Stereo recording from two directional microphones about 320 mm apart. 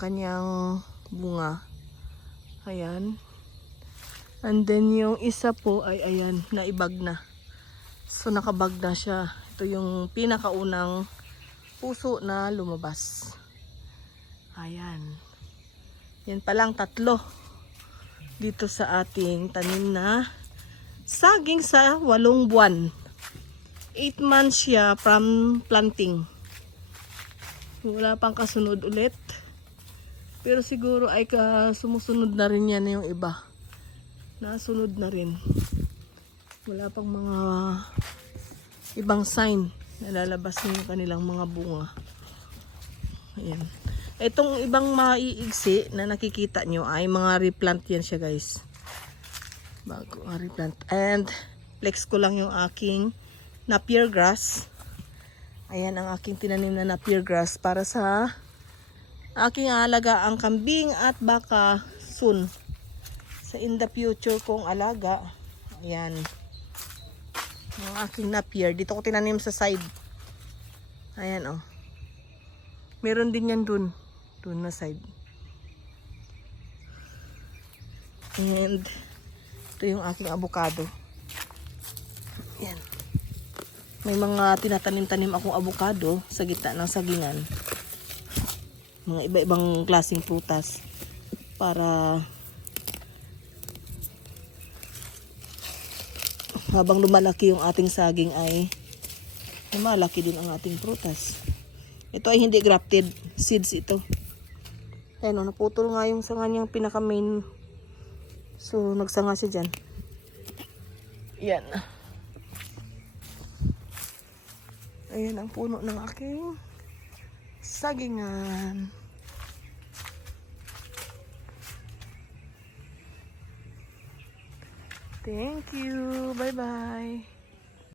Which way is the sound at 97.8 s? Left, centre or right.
Left.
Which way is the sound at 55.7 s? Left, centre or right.
Centre.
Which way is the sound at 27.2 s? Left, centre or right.
Centre.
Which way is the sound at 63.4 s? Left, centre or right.
Centre.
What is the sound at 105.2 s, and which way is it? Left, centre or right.
A woman's voice, centre.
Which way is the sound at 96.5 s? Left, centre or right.
Left.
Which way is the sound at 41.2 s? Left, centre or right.
Right.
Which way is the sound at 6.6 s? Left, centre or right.
Centre.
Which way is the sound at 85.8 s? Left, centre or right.
Centre.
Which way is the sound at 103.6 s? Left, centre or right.
Left.